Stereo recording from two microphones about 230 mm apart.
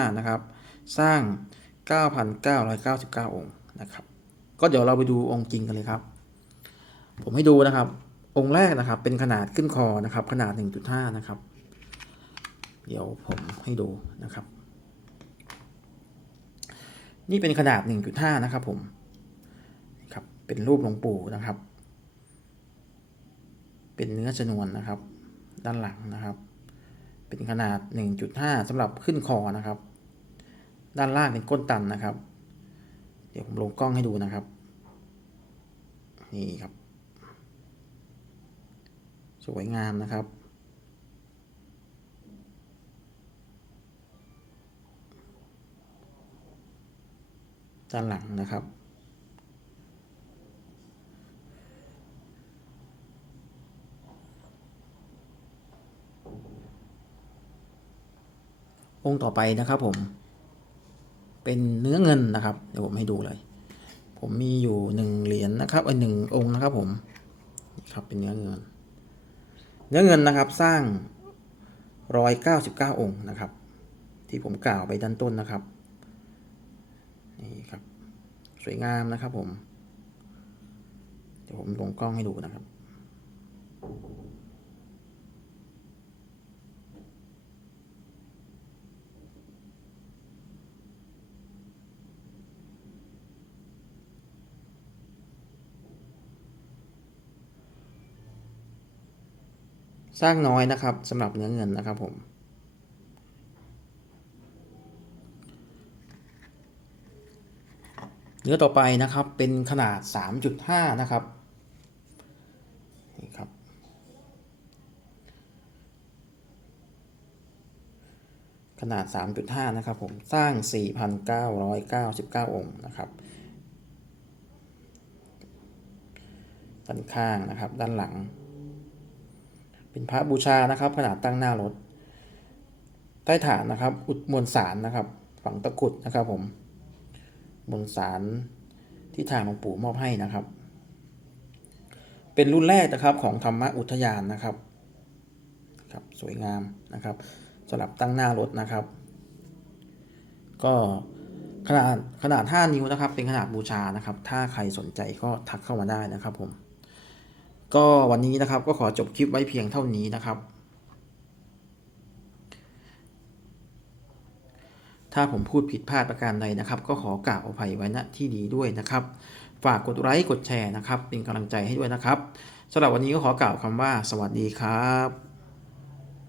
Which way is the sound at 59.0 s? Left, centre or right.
Centre.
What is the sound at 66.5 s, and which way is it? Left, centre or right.
Speech, left.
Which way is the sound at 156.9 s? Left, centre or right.
Left.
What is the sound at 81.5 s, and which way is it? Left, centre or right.
Speech, centre.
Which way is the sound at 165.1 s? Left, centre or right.
Centre.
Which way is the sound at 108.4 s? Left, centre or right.
Left.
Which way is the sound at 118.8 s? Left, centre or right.
Centre.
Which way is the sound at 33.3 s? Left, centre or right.
Centre.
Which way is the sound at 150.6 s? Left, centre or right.
Left.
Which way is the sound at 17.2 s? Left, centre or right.
Centre.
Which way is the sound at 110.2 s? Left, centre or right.
Centre.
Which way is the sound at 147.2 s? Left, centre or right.
Centre.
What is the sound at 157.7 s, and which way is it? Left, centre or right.
Speech, centre.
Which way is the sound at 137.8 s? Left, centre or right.
Centre.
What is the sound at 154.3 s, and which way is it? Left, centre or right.
Speech, centre.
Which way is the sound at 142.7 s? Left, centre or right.
Centre.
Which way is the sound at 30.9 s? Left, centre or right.
Centre.